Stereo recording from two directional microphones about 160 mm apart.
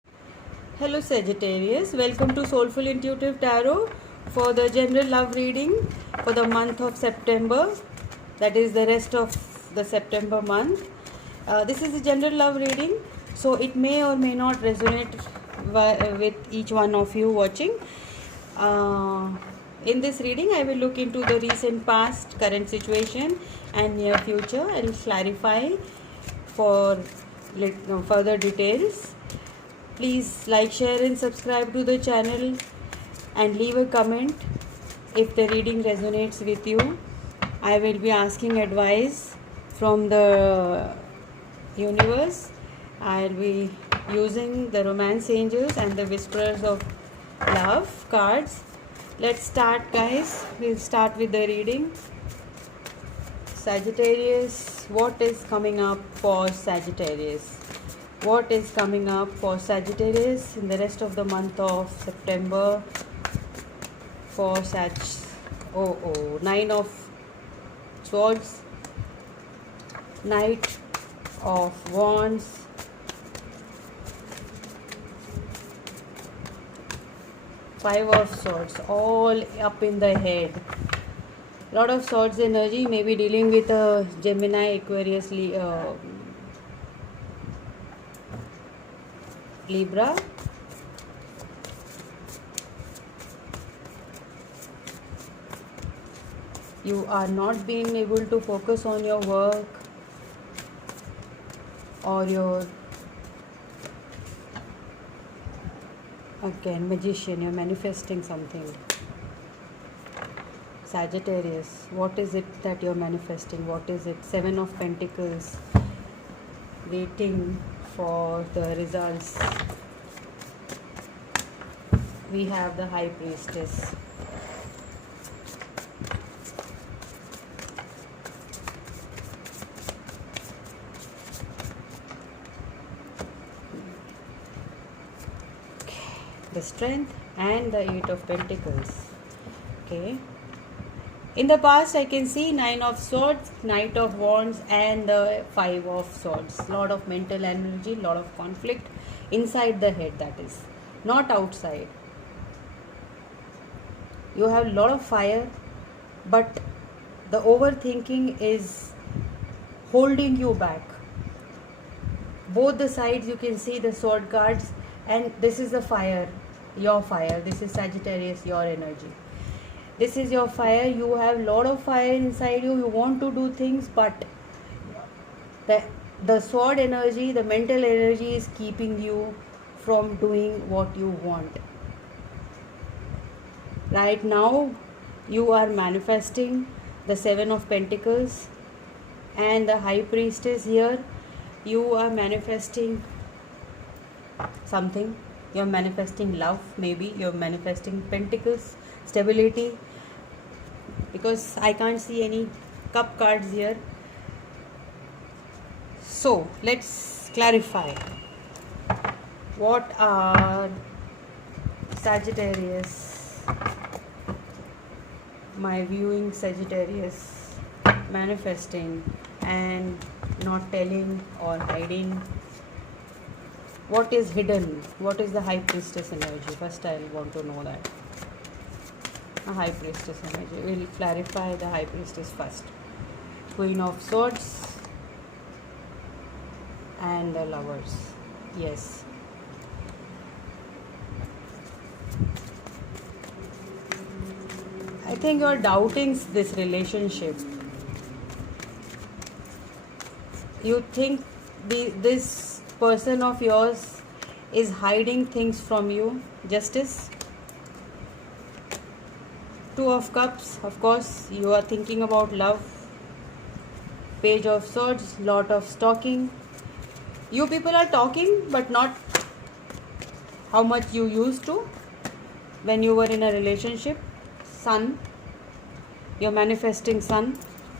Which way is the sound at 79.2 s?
30° left (ahead or behind).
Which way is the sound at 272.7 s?
30° left (ahead or behind).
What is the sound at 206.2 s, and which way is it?
Speech, 30° left (ahead or behind).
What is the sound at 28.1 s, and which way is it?
A woman's voice, 35° left (ahead or behind).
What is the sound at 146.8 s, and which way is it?
A woman's voice, 30° left (ahead or behind).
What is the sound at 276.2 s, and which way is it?
Speech, 35° left (ahead or behind).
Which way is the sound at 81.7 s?
30° left (ahead or behind).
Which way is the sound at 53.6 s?
30° left (ahead or behind).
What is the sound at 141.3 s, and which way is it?
A woman's voice, 35° left (ahead or behind).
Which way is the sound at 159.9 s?
25° left (ahead or behind).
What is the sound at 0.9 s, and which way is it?
Speech, 30° left (ahead or behind).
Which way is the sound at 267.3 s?
25° left (ahead or behind).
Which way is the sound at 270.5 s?
25° left (ahead or behind).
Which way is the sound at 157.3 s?
30° left (ahead or behind).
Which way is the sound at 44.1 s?
35° left (ahead or behind).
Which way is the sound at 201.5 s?
55° left (ahead or behind).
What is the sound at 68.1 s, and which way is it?
Speech, 30° left (ahead or behind).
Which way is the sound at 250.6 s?
25° left (ahead or behind).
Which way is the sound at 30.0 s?
30° left (ahead or behind).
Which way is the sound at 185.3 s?
30° left (ahead or behind).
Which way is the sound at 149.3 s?
35° left (ahead or behind).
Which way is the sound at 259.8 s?
30° left (ahead or behind).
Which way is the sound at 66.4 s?
30° left (ahead or behind).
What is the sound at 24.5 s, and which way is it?
A woman's voice, 35° left (ahead or behind).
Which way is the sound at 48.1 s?
35° left (ahead or behind).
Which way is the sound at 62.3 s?
25° left (ahead or behind).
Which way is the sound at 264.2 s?
30° left (ahead or behind).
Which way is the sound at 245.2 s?
30° left (ahead or behind).